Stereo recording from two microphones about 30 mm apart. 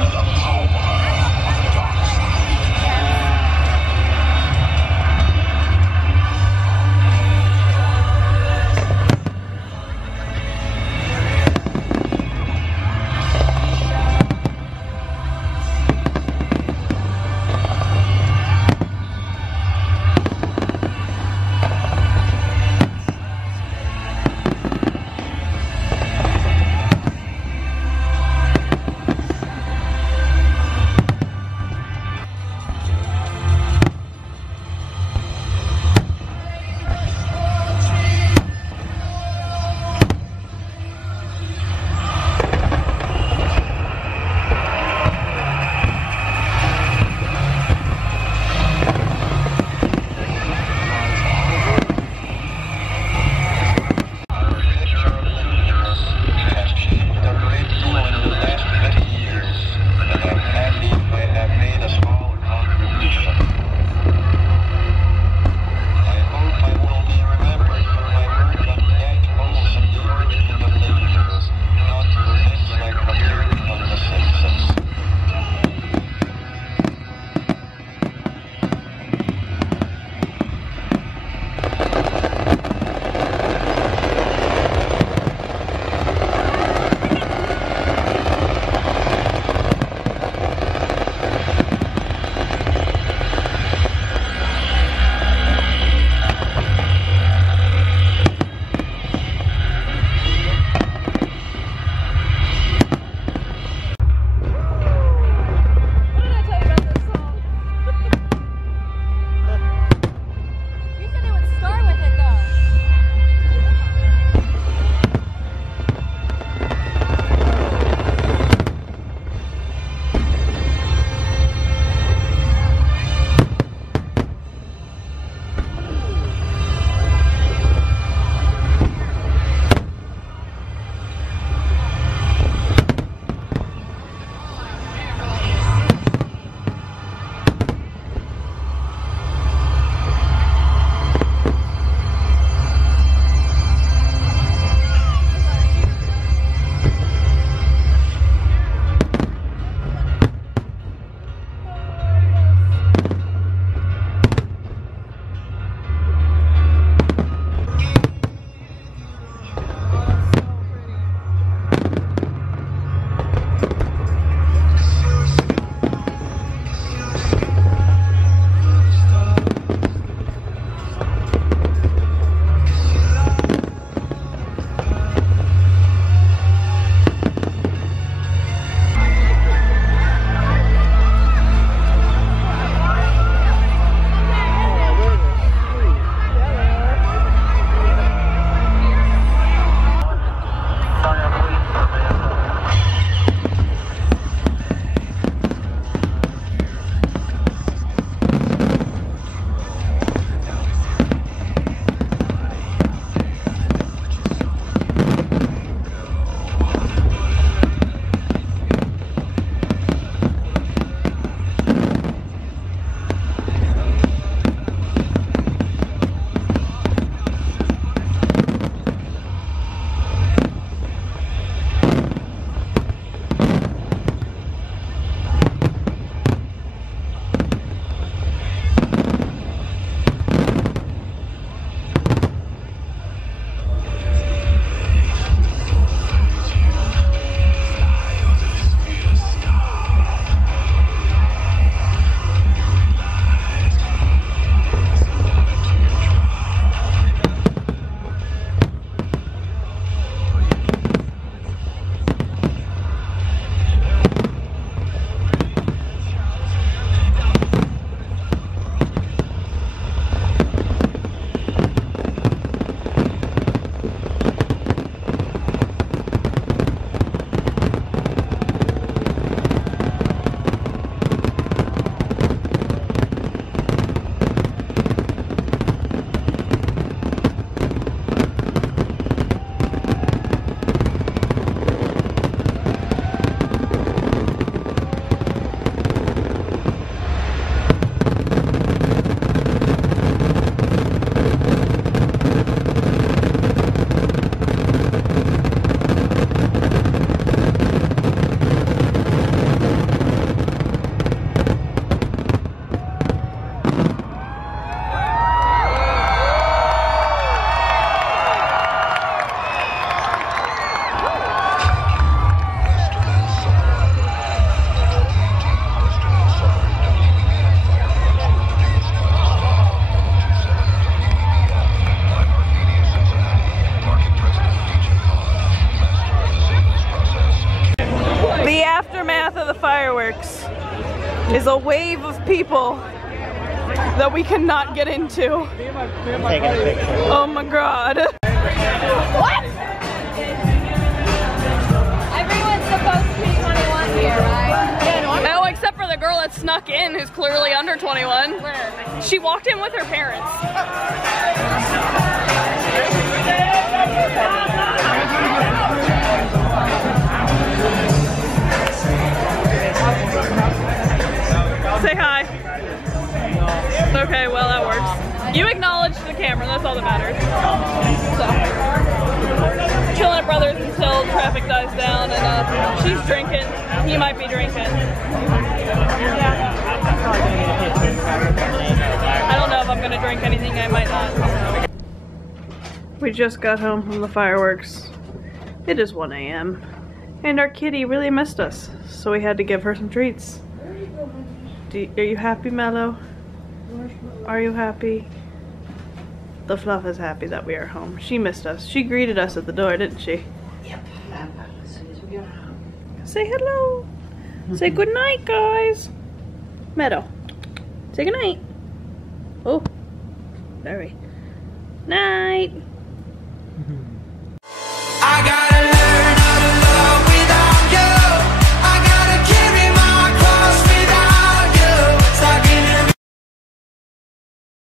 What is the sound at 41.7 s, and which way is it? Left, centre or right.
Fireworks, right.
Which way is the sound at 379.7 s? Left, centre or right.
Centre.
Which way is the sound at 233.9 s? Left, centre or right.
Right.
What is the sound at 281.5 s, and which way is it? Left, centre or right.
Fireworks, centre.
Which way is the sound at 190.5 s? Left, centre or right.
Right.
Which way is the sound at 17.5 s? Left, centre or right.
Right.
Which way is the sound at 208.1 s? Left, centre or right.
Centre.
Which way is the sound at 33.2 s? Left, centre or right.
Right.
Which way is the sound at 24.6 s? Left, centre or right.
Centre.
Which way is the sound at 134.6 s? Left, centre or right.
Right.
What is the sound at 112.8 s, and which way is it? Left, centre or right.
Music, right.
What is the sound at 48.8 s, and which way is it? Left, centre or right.
Vehicle, right.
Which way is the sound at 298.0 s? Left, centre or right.
Centre.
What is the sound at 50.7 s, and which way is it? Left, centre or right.
Fireworks, right.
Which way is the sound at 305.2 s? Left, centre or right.
Right.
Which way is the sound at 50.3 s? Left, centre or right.
Right.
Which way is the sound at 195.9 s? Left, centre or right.
Right.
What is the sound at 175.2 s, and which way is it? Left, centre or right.
Vehicle, centre.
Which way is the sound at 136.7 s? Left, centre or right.
Centre.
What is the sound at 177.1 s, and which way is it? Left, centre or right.
Fireworks, right.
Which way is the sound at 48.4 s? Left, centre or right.
Centre.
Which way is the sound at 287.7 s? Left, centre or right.
Centre.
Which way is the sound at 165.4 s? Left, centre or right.
Centre.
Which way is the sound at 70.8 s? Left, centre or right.
Right.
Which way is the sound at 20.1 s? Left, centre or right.
Centre.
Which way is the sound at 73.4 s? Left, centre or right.
Centre.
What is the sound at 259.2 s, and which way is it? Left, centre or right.
Fireworks, centre.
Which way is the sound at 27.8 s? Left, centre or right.
Right.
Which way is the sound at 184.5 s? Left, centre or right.
Right.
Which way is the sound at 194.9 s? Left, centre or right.
Centre.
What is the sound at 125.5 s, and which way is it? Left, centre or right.
Vehicle, right.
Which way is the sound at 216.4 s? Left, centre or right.
Right.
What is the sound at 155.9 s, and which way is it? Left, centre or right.
Music, right.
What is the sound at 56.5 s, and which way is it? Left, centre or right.
Vehicle, right.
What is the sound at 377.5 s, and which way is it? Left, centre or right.
Music, left.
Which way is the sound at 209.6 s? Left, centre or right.
Centre.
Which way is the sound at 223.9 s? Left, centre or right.
Centre.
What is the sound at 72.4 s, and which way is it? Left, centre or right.
Music, right.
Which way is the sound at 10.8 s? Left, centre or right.
Right.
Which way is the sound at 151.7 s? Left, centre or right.
Right.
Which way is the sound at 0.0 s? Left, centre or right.
Right.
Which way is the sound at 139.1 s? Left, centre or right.
Right.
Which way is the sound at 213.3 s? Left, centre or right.
Right.